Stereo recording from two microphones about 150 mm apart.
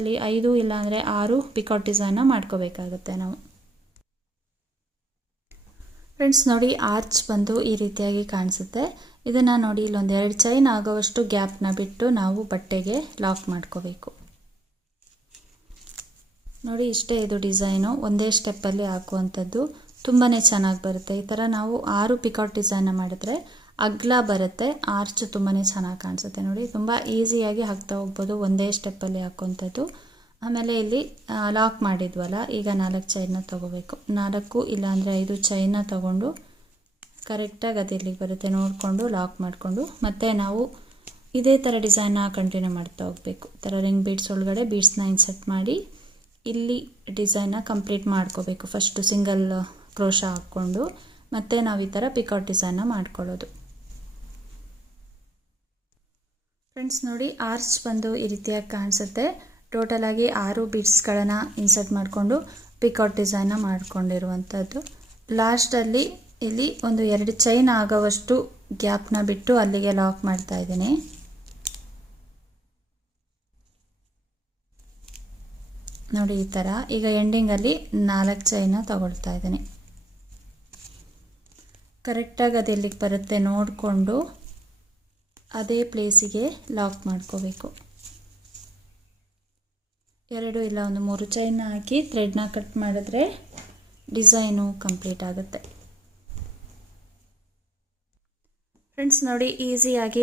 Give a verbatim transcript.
ಇಲ್ಲಿ ಐದು ಇಲ್ಲಾಂದರೆ ಆರು ಪಿಕಾಟ್ ಡಿಸೈನ್ನ ಮಾಡ್ಕೋಬೇಕಾಗುತ್ತೆ ನಾವು. ಫ್ರೆಂಡ್ಸ್ ನೋಡಿ, ಆರ್ಚ್ ಬಂದು ಈ ರೀತಿಯಾಗಿ ಕಾಣಿಸುತ್ತೆ. ಇದನ್ನು ನೋಡಿ ಇಲ್ಲೊಂದು ಎರಡು ಚೈನ್ ಆಗೋವಷ್ಟು ಗ್ಯಾಪ್ನ ಬಿಟ್ಟು ನಾವು ಬಟ್ಟೆಗೆ ಲಾಕ್ ಮಾಡ್ಕೋಬೇಕು. ನೋಡಿ ಇಷ್ಟೇ ಇದು ಡಿಸೈನು, ಒಂದೇ ಸ್ಟೆಪ್ಪಲ್ಲಿ ಹಾಕುವಂಥದ್ದು. ತುಂಬಾ ಚೆನ್ನಾಗಿ ಬರುತ್ತೆ. ಈ ಥರ ನಾವು ಆರು ಪಿಕಾಟ್ ಡಿಸೈನ್ನ ಮಾಡಿದ್ರೆ ಅಗ್ಲ ಬರುತ್ತೆ, ಆರ್ಚ್ ತುಂಬಾ ಚೆನ್ನಾಗಿ ಕಾಣಿಸುತ್ತೆ. ನೋಡಿ ತುಂಬ ಈಸಿಯಾಗಿ ಹಾಕ್ತಾ ಹೋಗ್ಬೋದು, ಒಂದೇ ಸ್ಟೆಪ್ಪಲ್ಲಿ ಹಾಕುವಂಥದ್ದು. ಆಮೇಲೆ ಇಲ್ಲಿ ಲಾಕ್ ಮಾಡಿದ್ವಲ್ಲ, ಈಗ ನಾಲ್ಕು ಚೈನ್ನ ತೊಗೋಬೇಕು. ನಾಲ್ಕು ಇಲ್ಲಾಂದರೆ ಐದು ಚೈನ್ನ ತೊಗೊಂಡು ಕರೆಕ್ಟಾಗಿ ಅದು ಇಲ್ಲಿಗೆ ಬರುತ್ತೆ ನೋಡಿಕೊಂಡು ಲಾಕ್ ಮಾಡಿಕೊಂಡು ಮತ್ತೆ ನಾವು ಇದೇ ಥರ ಡಿಸೈನ್ನ ಕಂಟಿನ್ಯೂ ಮಾಡ್ತಾ ಹೋಗಬೇಕು. ಈ ಥರ ರಿಂಗ್ ಬೀಡ್ಸ್ ಒಳಗಡೆ ಬೀಡ್ಸ್ನ ಇನ್ಸರ್ಟ್ ಮಾಡಿ ಇಲ್ಲಿ ಡಿಸೈನ್ನ ಕಂಪ್ಲೀಟ್ ಮಾಡ್ಕೋಬೇಕು. ಫಸ್ಟು ಸಿಂಗಲ್ ಕ್ರೋಶ ಹಾಕ್ಕೊಂಡು ಮತ್ತೆ ನಾವು ಈ ಥರ ಪಿಕಾಟ್ ಡಿಸೈನ್ನ ಮಾಡ್ಕೊಳ್ಳೋದು. ಫ್ರೆಂಡ್ಸ್ ನೋಡಿ, ಆರ್ಚ್ ಬಂದು ಈ ರೀತಿಯಾಗಿ ಕಾಣಿಸುತ್ತೆ. ಟೋಟಲ್ ಆಗಿ ಆರು ಬೀಡ್ಸ್ಗಳನ್ನು ಇನ್ಸರ್ಟ್ ಮಾಡಿಕೊಂಡು ಪಿಕಾಟ್ ಡಿಸೈನ್ನ ಮಾಡ್ಕೊಂಡಿರುವಂಥದ್ದು. ಲಾಸ್ಟಲ್ಲಿ ಇಲ್ಲಿ ಒಂದು ಎರಡು ಚೈನ್ ಆಗೋವಷ್ಟು ಗ್ಯಾಪ್ನ ಬಿಟ್ಟು ಅಲ್ಲಿಗೆ ಲಾಕ್ ಮಾಡ್ತಾ ಇದ್ದೀನಿ. ನೋಡಿ ಈ ಥರ. ಈಗ ಎಂಡಿಂಗಲ್ಲಿ ನಾಲ್ಕು ಚೈನ್ನ ತಗೊಳ್ತಾ ಇದ್ದೀನಿ. ಕರೆಕ್ಟಾಗಿ ಅದು ಎಲ್ಲಿಗೆ ಬರುತ್ತೆ ನೋಡಿಕೊಂಡು ಅದೇ ಪ್ಲೇಸಿಗೆ ಲಾಕ್ ಮಾಡ್ಕೋಬೇಕು. ಎರಡು ಇಲ್ಲ ಒಂದು ಮೂರು ಚೈನ್ನ ಹಾಕಿ ಥ್ರೆಡ್ನ ಕಟ್ ಮಾಡಿದ್ರೆ ಡಿಸೈನು ಕಂಪ್ಲೀಟ್ ಆಗುತ್ತೆ. ಫ್ರೆಂಡ್ಸ್ ನೋಡಿ, ಈಸಿಯಾಗಿ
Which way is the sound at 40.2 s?
35° right (ahead or behind).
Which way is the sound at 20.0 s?
30° right (ahead or behind).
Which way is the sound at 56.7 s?
25° right (ahead or behind).